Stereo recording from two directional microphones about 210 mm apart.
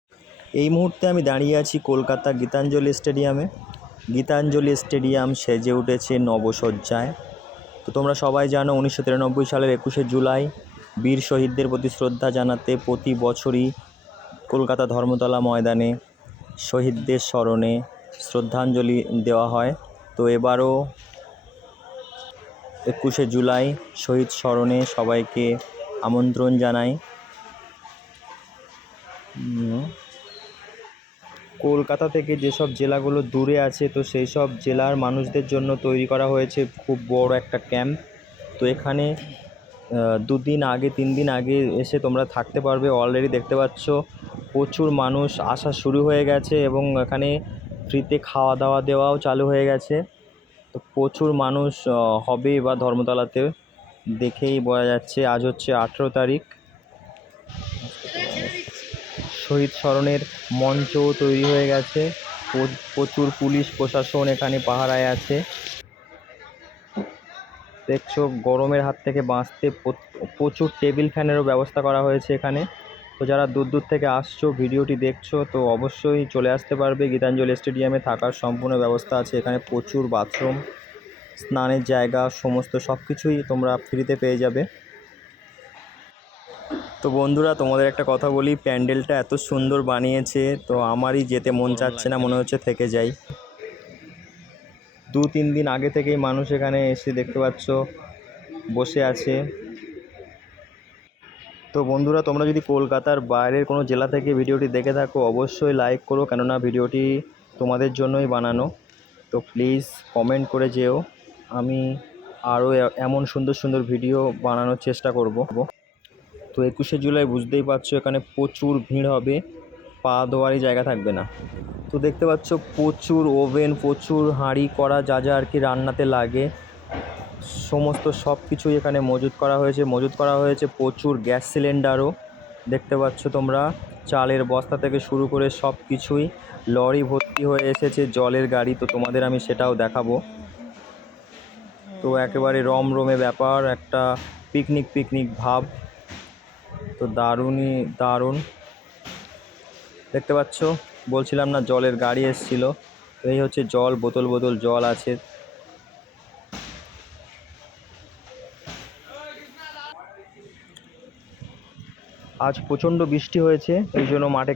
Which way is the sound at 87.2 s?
5° left (ahead or behind).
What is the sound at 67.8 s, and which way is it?
Speech, 5° left (ahead or behind).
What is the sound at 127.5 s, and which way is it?
Speech, 5° left (ahead or behind).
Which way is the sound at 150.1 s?
10° left (ahead or behind).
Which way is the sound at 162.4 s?
10° left (ahead or behind).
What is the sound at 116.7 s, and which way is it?
Speech, 20° left (ahead or behind).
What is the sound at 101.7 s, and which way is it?
Speech, 25° left (ahead or behind).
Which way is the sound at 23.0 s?
5° right (ahead or behind).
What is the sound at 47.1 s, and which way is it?
Speech, 5° left (ahead or behind).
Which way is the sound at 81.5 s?
5° left (ahead or behind).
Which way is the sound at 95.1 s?
5° left (ahead or behind).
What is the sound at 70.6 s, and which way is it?
Speech, 5° left (ahead or behind).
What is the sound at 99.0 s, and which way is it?
Speech, 10° left (ahead or behind).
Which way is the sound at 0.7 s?
15° left (ahead or behind).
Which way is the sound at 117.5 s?
20° left (ahead or behind).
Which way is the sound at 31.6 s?
20° left (ahead or behind).